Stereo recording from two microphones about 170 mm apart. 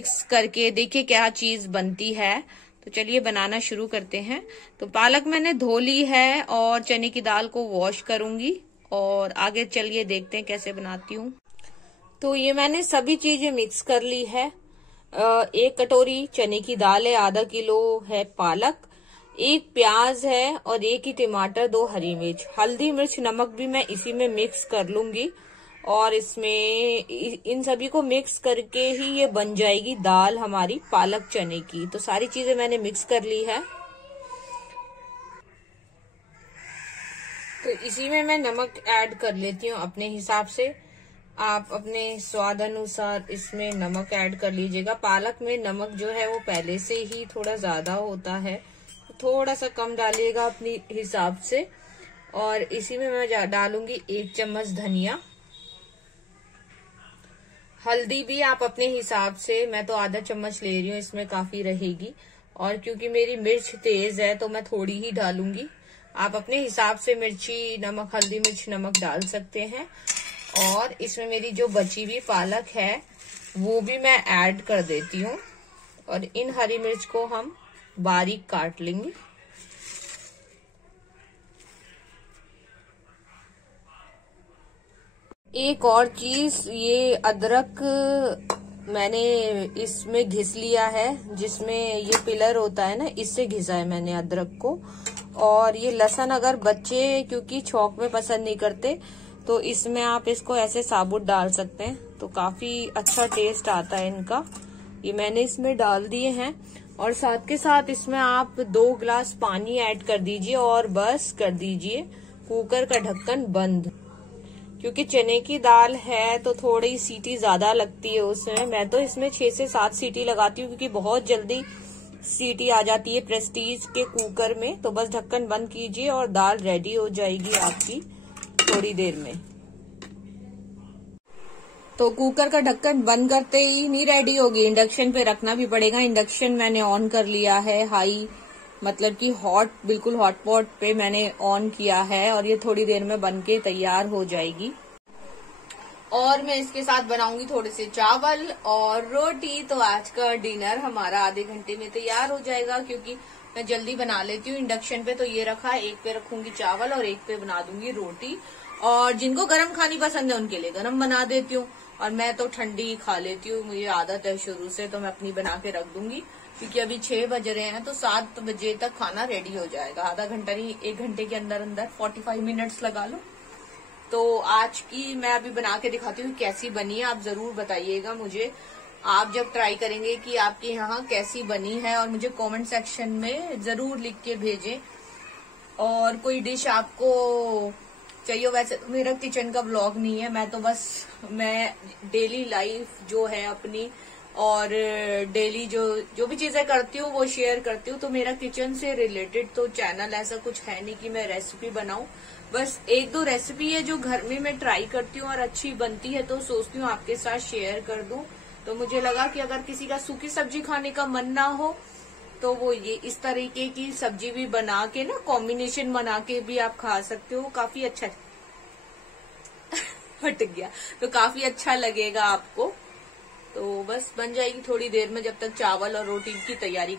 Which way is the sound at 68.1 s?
20° right (ahead or behind).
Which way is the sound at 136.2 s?
15° right (ahead or behind).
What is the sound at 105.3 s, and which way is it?
A woman's voice, 10° left (ahead or behind).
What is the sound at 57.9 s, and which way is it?
A woman's voice, 15° right (ahead or behind).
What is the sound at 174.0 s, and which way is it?
A woman's voice, centre (ahead or behind).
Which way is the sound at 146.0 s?
Centre (ahead or behind).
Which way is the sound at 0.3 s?
5° right (ahead or behind).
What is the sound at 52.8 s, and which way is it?
A woman's voice, 15° right (ahead or behind).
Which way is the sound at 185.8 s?
Centre (ahead or behind).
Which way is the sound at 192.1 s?
Centre (ahead or behind).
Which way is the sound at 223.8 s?
10° left (ahead or behind).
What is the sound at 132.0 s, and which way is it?
A woman's voice, 15° right (ahead or behind).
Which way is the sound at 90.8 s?
Centre (ahead or behind).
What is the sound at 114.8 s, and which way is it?
A woman's voice, 5° right (ahead or behind).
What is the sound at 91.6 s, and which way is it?
A woman's voice, 5° right (ahead or behind).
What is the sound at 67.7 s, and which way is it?
A woman's voice, 20° right (ahead or behind).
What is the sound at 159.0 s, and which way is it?
A woman's voice, centre (ahead or behind).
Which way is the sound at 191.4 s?
10° left (ahead or behind).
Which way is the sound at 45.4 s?
25° right (ahead or behind).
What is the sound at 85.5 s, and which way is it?
Speech, 5° right (ahead or behind).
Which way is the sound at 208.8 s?
10° right (ahead or behind).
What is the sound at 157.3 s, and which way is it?
A woman's voice, 5° right (ahead or behind).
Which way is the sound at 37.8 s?
20° right (ahead or behind).